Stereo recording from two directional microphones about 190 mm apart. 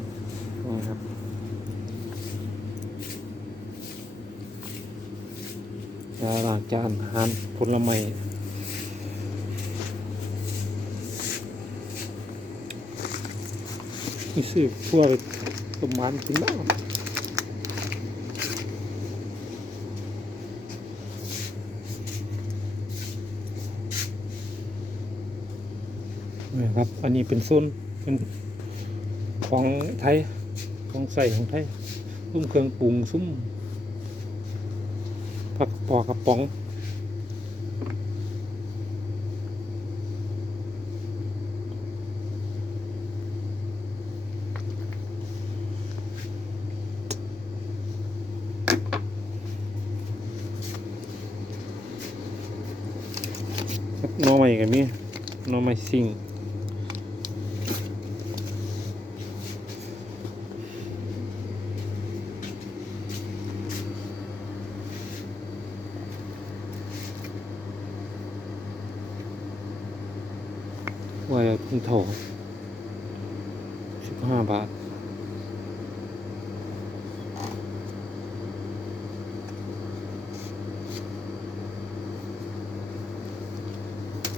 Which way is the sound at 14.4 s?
30° right (ahead or behind).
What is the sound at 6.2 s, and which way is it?
Speech, 25° right (ahead or behind).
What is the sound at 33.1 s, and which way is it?
Speech, 45° right (ahead or behind).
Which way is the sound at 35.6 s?
35° right (ahead or behind).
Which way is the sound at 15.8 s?
20° right (ahead or behind).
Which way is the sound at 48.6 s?
5° right (ahead or behind).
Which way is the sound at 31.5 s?
45° right (ahead or behind).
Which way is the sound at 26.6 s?
45° right (ahead or behind).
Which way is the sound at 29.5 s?
45° right (ahead or behind).